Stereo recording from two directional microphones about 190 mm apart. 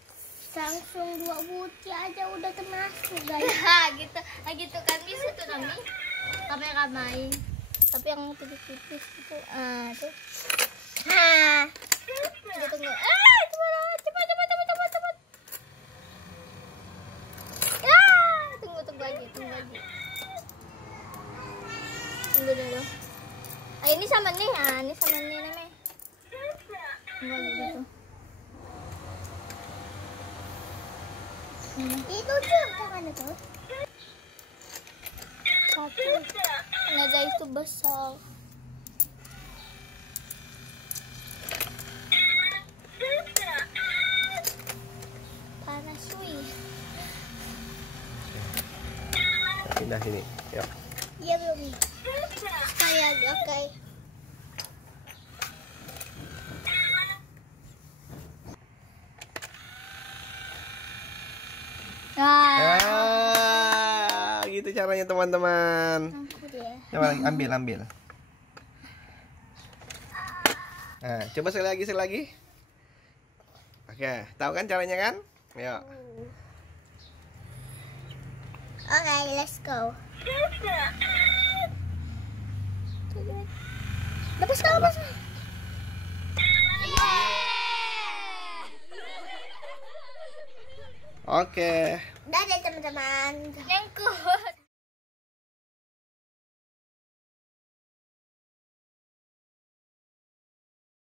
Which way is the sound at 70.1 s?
10° left (ahead or behind).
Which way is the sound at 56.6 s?
15° left (ahead or behind).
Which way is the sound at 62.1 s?
25° right (ahead or behind).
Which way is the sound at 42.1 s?
15° left (ahead or behind).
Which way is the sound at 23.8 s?
20° right (ahead or behind).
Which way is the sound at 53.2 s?
15° right (ahead or behind).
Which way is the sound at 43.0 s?
5° left (ahead or behind).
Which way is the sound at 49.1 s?
5° left (ahead or behind).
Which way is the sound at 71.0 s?
5° right (ahead or behind).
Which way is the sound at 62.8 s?
5° right (ahead or behind).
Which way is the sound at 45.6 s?
25° right (ahead or behind).